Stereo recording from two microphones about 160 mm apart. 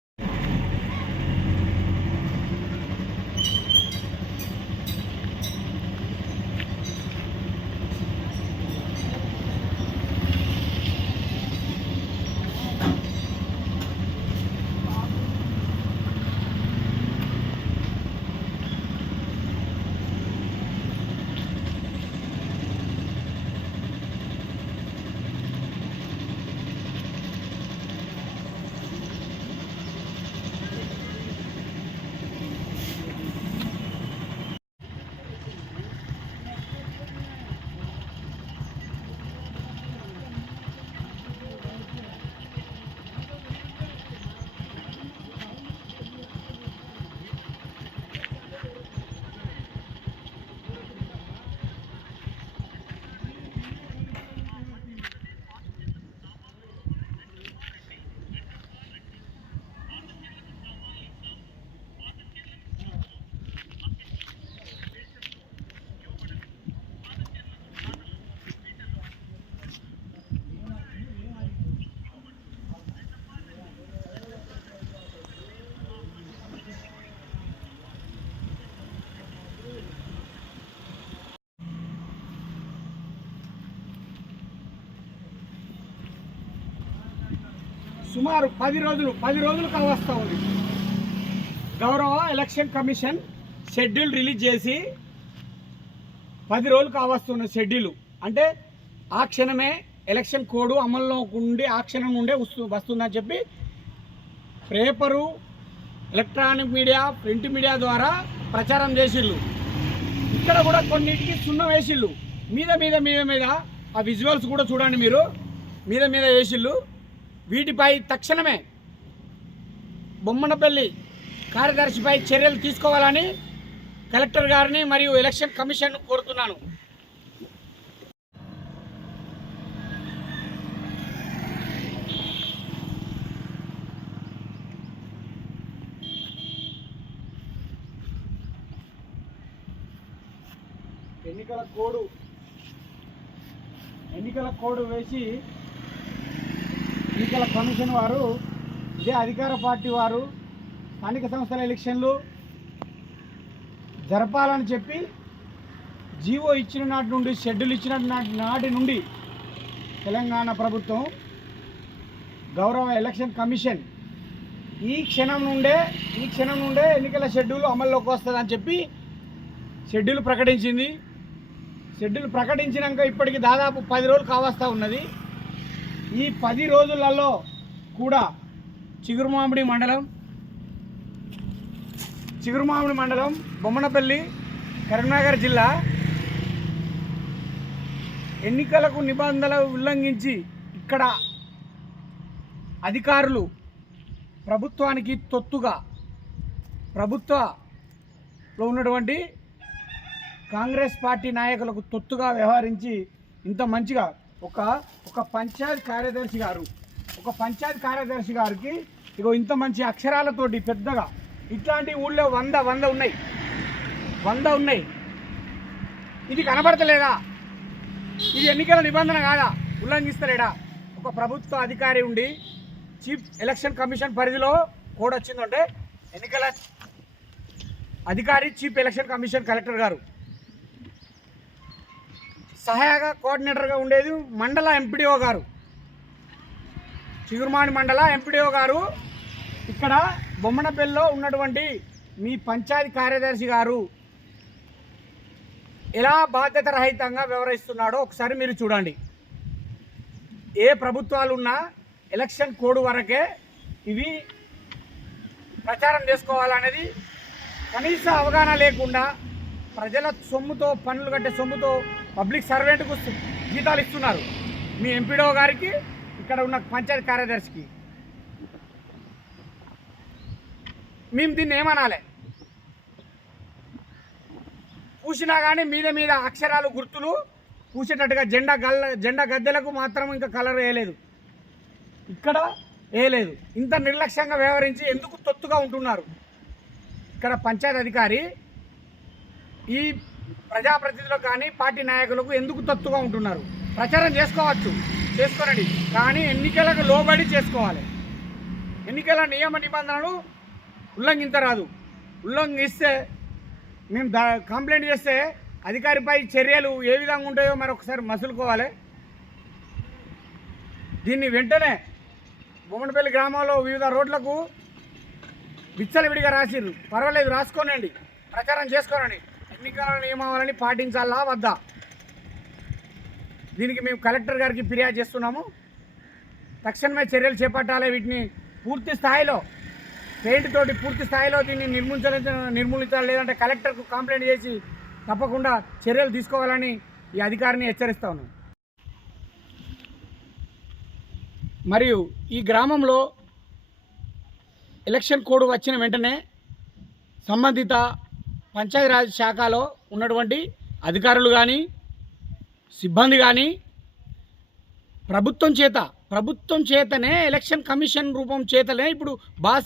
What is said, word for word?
సుమారు పది రోజులు పది రోజులు కావస్తా ఉంది. గౌరవ ఎలక్షన్ కమిషన్ షెడ్యూల్ రిలీజ్ చేసి పది రోజులు కావస్తున్న షెడ్యూల్ అంటే ఆ క్షణమే ఎలక్షన్ కోడ్ అమల్లో ఉండి ఆ క్షణం నుండే వస్తు వస్తుందని చెప్పి paper, electronic media, print media ద్వారా ప్రచారం చేసిళ్ళు. ఇక్కడ కూడా కొన్నిటికి సున్నం వేసిళ్ళు. మీద మీద మీద మీద ఆ విజువల్స్ కూడా చూడండి మీరు, మీద మీద వేసిళ్ళు. వీటిపై తక్షణమే బొమ్మనపల్లి కార్యదర్శిపై చర్యలు తీసుకోవాలని కలెక్టర్ గారిని మరియు ఎలక్షన్ కమిషన్ కోరుతున్నాను. ఎన్నికల కోడ్ ఎన్నికల కోడ్ వేసి ఎన్నికల కమిషన్ వారు, ఇదే అధికార పార్టీ వారు స్థానిక సంస్థల ఎలక్షన్లు జరపాలని చెప్పి జీవో ఇచ్చిన నాటి నుండి, షెడ్యూల్ ఇచ్చిన నాటి నుండి తెలంగాణ ప్రభుత్వం, గౌరవ ఎలక్షన్ కమిషన్ ఈ క్షణం నుండే ఈ క్షణం నుండే ఎన్నికల షెడ్యూల్ అమల్లోకి వస్తుందని చెప్పి షెడ్యూల్ ప్రకటించింది. షెడ్యూల్ ప్రకటించినాక ఇప్పటికి దాదాపు పది రోజులు కావస్తా ఉన్నది. ఈ పది రోజులలో కూడా చిగురుమామిడి మండలం చిగురుమామిడి మండలం బొమ్మనపల్లి, కరీంనగర్ జిల్లా ఎన్నికలకు నిబంధనలు ఉల్లంఘించి ఇక్కడ అధికారులు ప్రభుత్వానికి తొత్తుగా ప్రభుత్వ లో ఉన్నటువంటి కాంగ్రెస్ పార్టీ నాయకులకు తొత్తుగా వ్యవహరించి ఇంత మంచిగా ఒక ఒక పంచాయత్ కార్యదర్శి గారు ఒక పంచాయత్ కార్యదర్శి గారికి ఇగో ఇంత మంచి అక్షరాలతోటి పెద్దగా ఇట్లాంటి ఊళ్ళో వంద వంద ఉన్నాయి వంద ఉన్నాయి ఇది కనబడతలేదా? ఇది ఎన్నికల నిబంధన కాదా? ఉల్లంఘిస్తలేడా? ఒక ప్రభుత్వ అధికారి ఉండి చీఫ్ ఎలక్షన్ కమిషన్ పరిధిలో కోడ్ వచ్చిందంటే ఎన్నికల అధికారి చీఫ్ ఎలక్షన్ కమిషన్ కలెక్టర్ గారు, సహాయక కోఆర్డినేటర్గా ఉండేది మండల ఎంపీడీఓ గారు, చిగురుమాడి మండల ఎంపీడీఓ గారు. ఇక్కడ బొమ్మనపల్లిలో ఉన్నటువంటి మీ పంచాయతీ కార్యదర్శి గారు ఎలా బాధ్యత రహితంగా వ్యవహరిస్తున్నాడో ఒకసారి మీరు చూడండి. ఏ ప్రభుత్వాలు ఉన్నా ఎలక్షన్ కోడ్ వరకే ఇవి ప్రచారం చేసుకోవాలనేది కనీస అవగాహన లేకుండా ప్రజల సొమ్ముతో పన్నులు కట్టే సొమ్ముతో పబ్లిక్ సర్వెంట్కు జీతాలు ఇస్తున్నారు. మీ ఎంపీడీఓ గారికి, ఇక్కడ ఉన్న పంచాయతీ కార్యదర్శికి మేము దీన్ని ఏమనాలి? పూసినా కానీ మీద మీద అక్షరాలు గుర్తులు పూసేటట్టుగా జెండా గల్ల జెండా గద్దెలకు మాత్రం ఇంకా కలర్ వేయలేదు, ఇక్కడ వేయలేదు. ఇంత నిర్లక్ష్యంగా వ్యవహరించి ఎందుకు తొత్తుగా ఉంటున్నారు? ఇక్కడ పంచాయతీ అధికారి ఈ ప్రజాప్రతినిధులకు కానీ పార్టీ నాయకులకు ఎందుకు తొత్తుగా ఉంటున్నారు? ప్రచారం చేసుకోవచ్చు, చేసుకోనండి, కానీ ఎన్నికలకు లోబడి చేసుకోవాలి. ఎన్నికల నియమ నిబంధనలు ఉల్లంఘించరాదు. ఉల్లంఘిస్తే మేము దా కంప్లైంట్ చేస్తే అధికారిపై చర్యలు ఏ విధంగా ఉంటాయో మరొకసారి మసులుకోవాలి. దీన్ని వెంటనే బొమ్మనపల్లి గ్రామంలో వివిధ రోడ్లకు విచ్చలవిడిగా రాసిర్రు, పర్వాలేదు రాసుకోనండి, ప్రచారం చేసుకోనండి. ఎన్నికల నియమావళిని పాటించాలా వద్దా? దీనికి మేము కలెక్టర్ గారికి ఫిర్యాదు చేస్తున్నాము. తక్షణమే చర్యలు చేపట్టాలి. వీటిని పూర్తి స్థాయిలో పెయింట్ తోటి పూర్తి స్థాయిలో దీన్ని నిర్మూలించాలి నిర్మూలించాలి లేదంటే కలెక్టర్కు కంప్లైంట్ చేసి తప్పకుండా చర్యలు తీసుకోవాలని ఈ అధికారిని హెచ్చరిస్తా ఉన్నాం. మరియు ఈ గ్రామంలో ఎలక్షన్ కోడ్ వచ్చిన వెంటనే సంబంధిత పంచాయతీరాజ్ శాఖలో ఉన్నటువంటి అధికారులు కానీ సిబ్బంది కానీ ప్రభుత్వం చేత ప్రభుత్వం చేతనే ఎలక్షన్ కమిషన్ రూపం చేతనే ఇప్పుడు బాస్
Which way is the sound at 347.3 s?
10° right (ahead or behind).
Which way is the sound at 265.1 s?
10° left (ahead or behind).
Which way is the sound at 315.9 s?
15° right (ahead or behind).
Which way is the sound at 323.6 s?
15° right (ahead or behind).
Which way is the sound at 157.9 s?
30° left (ahead or behind).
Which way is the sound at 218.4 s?
Centre (ahead or behind).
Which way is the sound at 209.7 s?
15° right (ahead or behind).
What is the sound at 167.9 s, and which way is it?
Speech, centre (ahead or behind).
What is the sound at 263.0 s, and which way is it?
Speech, 90° left.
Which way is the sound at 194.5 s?
5° right (ahead or behind).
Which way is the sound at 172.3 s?
10° right (ahead or behind).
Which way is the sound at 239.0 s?
35° left (ahead or behind).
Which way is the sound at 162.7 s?
Centre (ahead or behind).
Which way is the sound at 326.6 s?
15° right (ahead or behind).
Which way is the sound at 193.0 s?
20° right (ahead or behind).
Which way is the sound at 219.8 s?
15° right (ahead or behind).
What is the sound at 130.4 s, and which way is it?
Lawn mower, 15° left (ahead or behind).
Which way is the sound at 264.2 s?
45° left (ahead or behind).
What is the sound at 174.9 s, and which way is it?
Vehicle, 45° left (ahead or behind).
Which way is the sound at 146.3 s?
60° left (ahead or behind).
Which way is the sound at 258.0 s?
10° right (ahead or behind).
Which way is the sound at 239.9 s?
10° right (ahead or behind).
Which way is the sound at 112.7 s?
30° right (ahead or behind).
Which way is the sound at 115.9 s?
10° right (ahead or behind).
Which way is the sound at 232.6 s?
20° right (ahead or behind).